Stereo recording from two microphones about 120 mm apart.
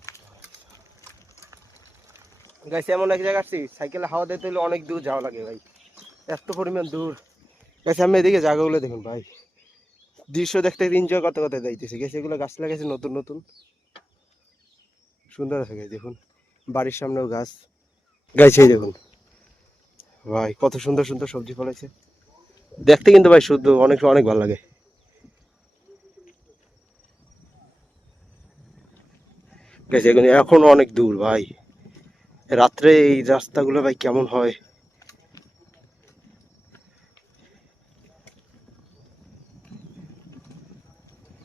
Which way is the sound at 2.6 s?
15° right (ahead or behind).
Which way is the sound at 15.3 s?
10° left (ahead or behind).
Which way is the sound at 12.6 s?
5° left (ahead or behind).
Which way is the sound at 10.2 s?
5° left (ahead or behind).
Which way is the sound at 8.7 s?
30° left (ahead or behind).